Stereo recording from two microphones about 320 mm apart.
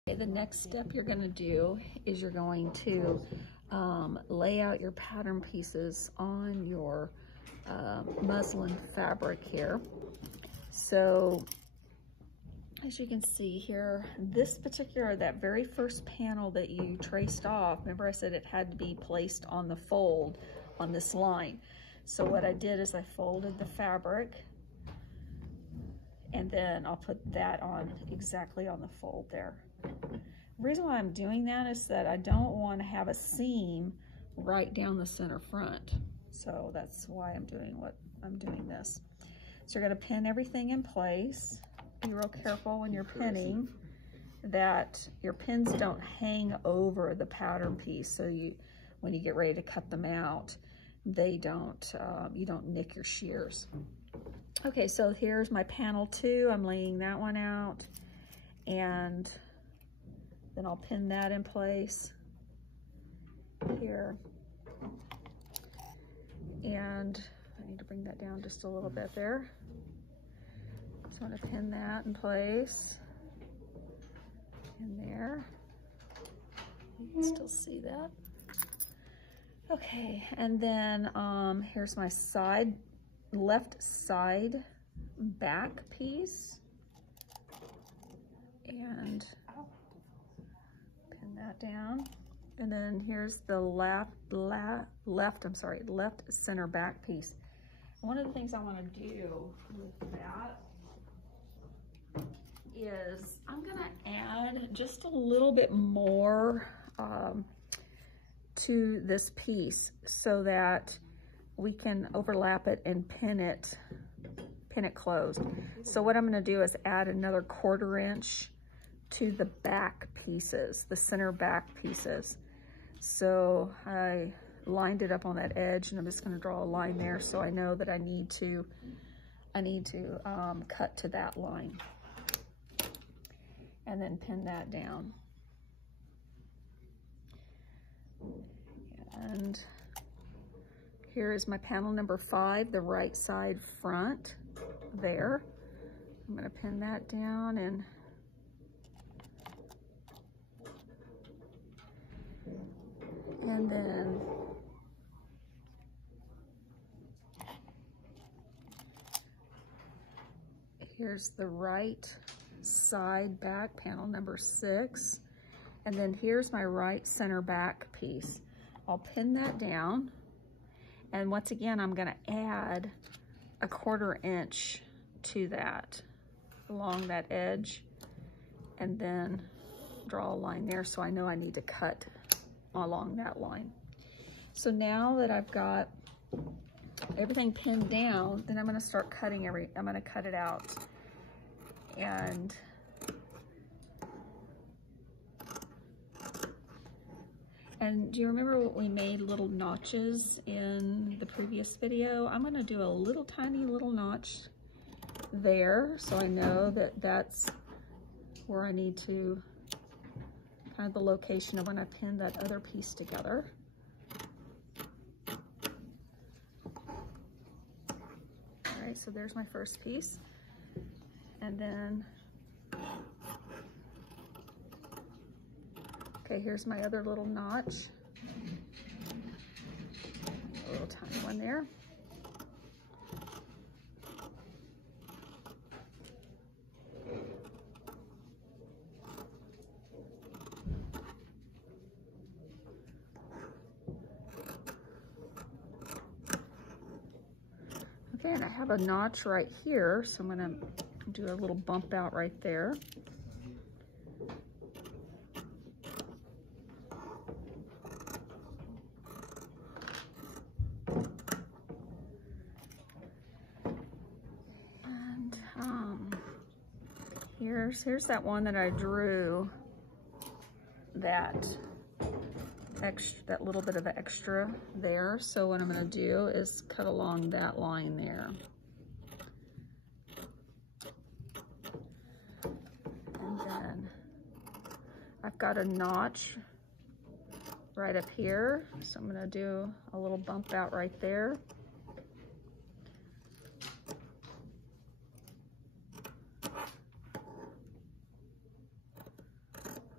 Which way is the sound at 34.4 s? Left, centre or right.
Centre.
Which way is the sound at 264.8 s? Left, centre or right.
Centre.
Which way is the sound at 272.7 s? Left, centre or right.
Centre.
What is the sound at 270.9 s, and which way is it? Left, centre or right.
Speech, centre.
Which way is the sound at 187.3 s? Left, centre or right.
Centre.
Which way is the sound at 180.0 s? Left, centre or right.
Centre.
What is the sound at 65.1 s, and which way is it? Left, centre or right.
Typing, centre.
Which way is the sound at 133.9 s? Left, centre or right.
Centre.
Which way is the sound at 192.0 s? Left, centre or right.
Centre.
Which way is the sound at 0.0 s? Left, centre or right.
Centre.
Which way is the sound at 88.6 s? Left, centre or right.
Centre.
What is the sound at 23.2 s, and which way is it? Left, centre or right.
A woman's voice, centre.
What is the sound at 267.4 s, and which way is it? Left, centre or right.
A woman's voice, centre.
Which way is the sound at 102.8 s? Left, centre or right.
Centre.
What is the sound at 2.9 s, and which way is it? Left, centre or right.
Speech, left.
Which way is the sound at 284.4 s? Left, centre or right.
Centre.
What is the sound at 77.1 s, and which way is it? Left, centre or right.
Speech, centre.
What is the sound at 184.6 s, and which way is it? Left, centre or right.
A woman's voice, centre.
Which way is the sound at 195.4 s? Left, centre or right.
Centre.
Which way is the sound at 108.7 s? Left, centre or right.
Centre.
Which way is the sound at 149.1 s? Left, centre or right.
Centre.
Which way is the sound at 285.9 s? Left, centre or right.
Centre.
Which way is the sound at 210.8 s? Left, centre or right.
Centre.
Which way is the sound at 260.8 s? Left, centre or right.
Centre.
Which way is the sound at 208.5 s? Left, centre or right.
Centre.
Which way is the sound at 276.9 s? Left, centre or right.
Centre.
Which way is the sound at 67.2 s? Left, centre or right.
Left.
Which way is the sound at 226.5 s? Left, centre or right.
Centre.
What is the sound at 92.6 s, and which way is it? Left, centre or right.
A woman's voice, centre.